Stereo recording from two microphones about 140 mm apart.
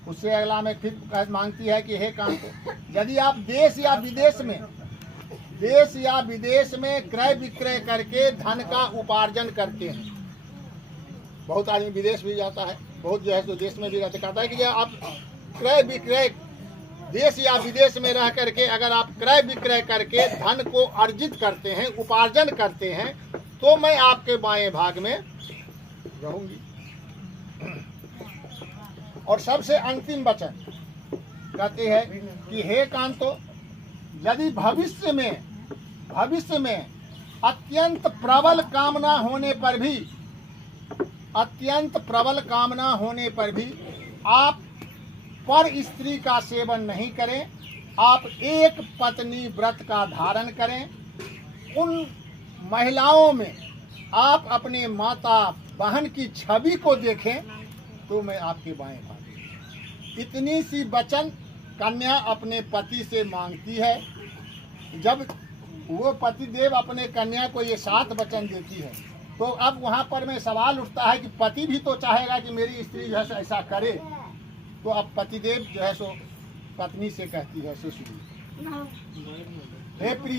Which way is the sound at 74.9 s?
30° right (ahead or behind).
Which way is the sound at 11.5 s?
25° right (ahead or behind).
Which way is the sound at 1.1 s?
25° right (ahead or behind).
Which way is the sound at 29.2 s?
25° right (ahead or behind).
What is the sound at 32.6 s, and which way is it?
Speech, 20° right (ahead or behind).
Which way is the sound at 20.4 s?
25° right (ahead or behind).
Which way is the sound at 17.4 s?
25° right (ahead or behind).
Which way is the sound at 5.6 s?
25° right (ahead or behind).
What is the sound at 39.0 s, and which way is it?
Speech, 20° right (ahead or behind).